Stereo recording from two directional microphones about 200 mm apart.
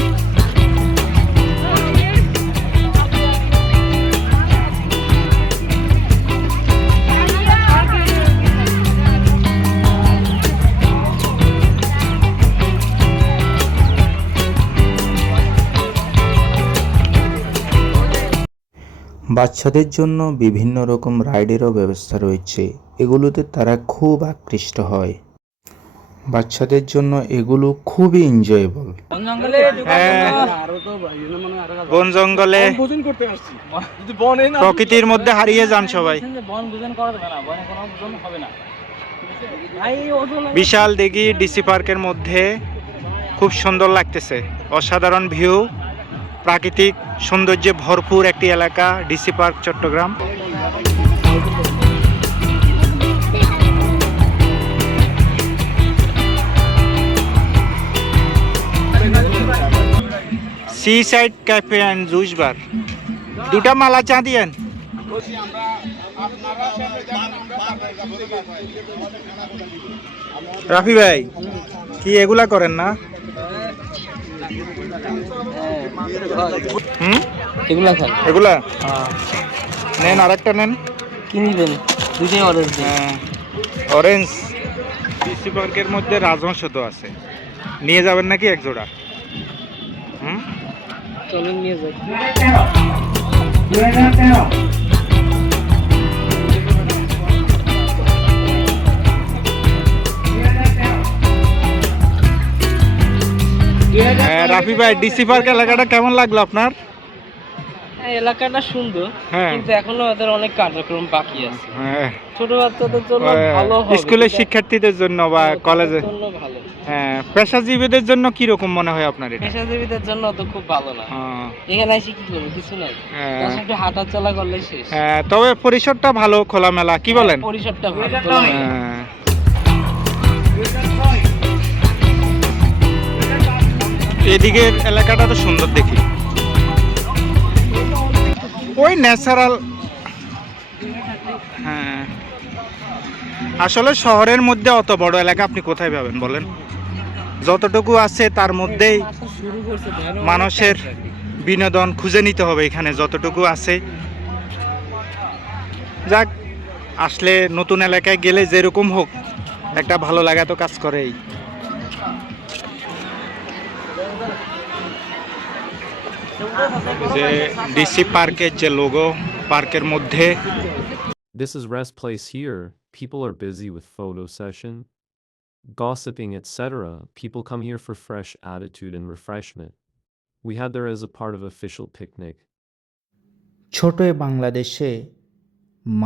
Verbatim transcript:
বাচ্চাদের জন্য বিভিন্ন রকম রাইডেরও ব্যবস্থা রয়েছে, এগুলোতে তারা খুব আকৃষ্ট হয়। বাচ্চাদের জন্য এগুলো খুবই এনজয়েবল। বন জঙ্গলে প্রকৃতির মধ্যে হারিয়ে যান সবাই। বিশাল দিঘি ডিসি পার্কের মধ্যে খুব সুন্দর লাগতেছে, অসাধারণ ভিউ, প্রাকৃতিক সৌন্দর্যে ভরপুর একটি এলাকা DC park Chittagong. C side cafe and juice bar, দুটা মালা চা দিয়েন। রাফি ভাই কি এগুলা করেন না? হুম এগুলা খান, এগুলা নেন, আরেকটা নেন। কি নিবেন? দুইটাই অরেঞ্জ। হ্যাঁ অরেঞ্জ। ডিসি পার্কের মধ্যে রাজহংস তো আছে, নিয়ে যাবেন নাকি এক জোড়া? হুম চলুন নিয়ে যাই। রাফি ভাই ডিসি পার্ক এলাকাটা কেমন লাগলো আপনার? এলাকাটা সুন্দর, কিন্তু এখনো ওদের অনেক কার্যক্রম বাকি আছে। ছোট বাচ্চাদের জন্য ভালো হবে, স্কুলের শিক্ষার্থীদের জন্য বা কলেজের জন্য ভালো। হ্যাঁ পেশাজীবীদের জন্য কি রকম মনে হয় আপনার এটা? পেশাজীবীদের জন্য তো খুব ভালো না, এখানে এসে কি করবে? কিছু নাই, তার সাথে হাঁটা চলা করলে শেষ। হ্যাঁ তবে পরিসরটা ভালো, খোলামেলা। কি বলেন? পরিসরটা ভালো। হ্যাঁ এদিকের এলাকাটা তো সুন্দর দেখি, ওই ন্যাচারাল। হ্যাঁ আসলে শহরের মধ্যে অত বড় এলাকা আপনি কোথায় পাবেন বলেন? যতটুকু আছে তার মধ্যেই মানুষের বিনোদন খুঁজে নিতে হবে। এখানে যতটুকু আছে, যাক আসলে নতুন এলাকায় গেলে যেরকম হোক একটা ভালো লাগা তো কাজ করেই। যে ডিসি পার্কের যে লোগো পার্কের মধ্যে, This is rest place here. People are busy with photo session, gossiping, et cetera. People come here for fresh attitude and refreshment. We had there as a part of official picnic. ছোট বাংলাদেশে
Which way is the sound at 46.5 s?
5° left (ahead or behind).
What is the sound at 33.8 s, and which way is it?
Speech, 15° left (ahead or behind).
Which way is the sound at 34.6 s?
Centre (ahead or behind).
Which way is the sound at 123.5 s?
20° left (ahead or behind).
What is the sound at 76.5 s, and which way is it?
Speech, 30° left (ahead or behind).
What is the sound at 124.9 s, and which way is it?
Speech, centre (ahead or behind).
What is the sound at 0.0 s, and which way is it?
Music, centre (ahead or behind).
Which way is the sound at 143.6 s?
5° left (ahead or behind).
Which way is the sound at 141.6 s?
Centre (ahead or behind).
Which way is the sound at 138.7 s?
Centre (ahead or behind).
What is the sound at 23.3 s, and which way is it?
Speech, 20° right (ahead or behind).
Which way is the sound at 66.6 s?
40° right (ahead or behind).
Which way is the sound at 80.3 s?
5° right (ahead or behind).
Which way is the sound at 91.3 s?
70° left (ahead or behind).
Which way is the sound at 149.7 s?
35° right (ahead or behind).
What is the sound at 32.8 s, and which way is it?
Speech, 45° left (ahead or behind).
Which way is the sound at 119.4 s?
15° left (ahead or behind).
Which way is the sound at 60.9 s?
Centre (ahead or behind).